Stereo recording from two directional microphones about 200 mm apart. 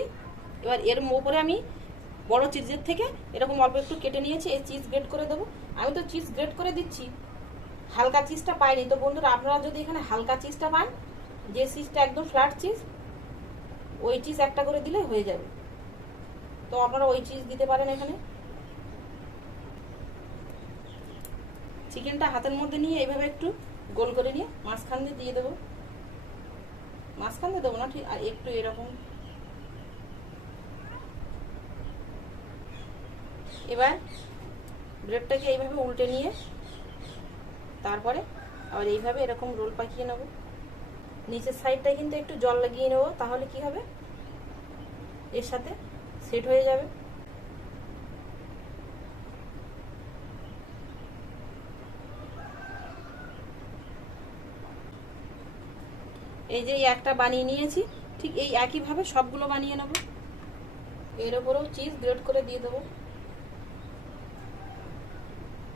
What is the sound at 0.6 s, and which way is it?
A woman's voice, 35° right (ahead or behind).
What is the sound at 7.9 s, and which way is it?
A woman's voice, 30° right (ahead or behind).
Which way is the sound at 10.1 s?
30° right (ahead or behind).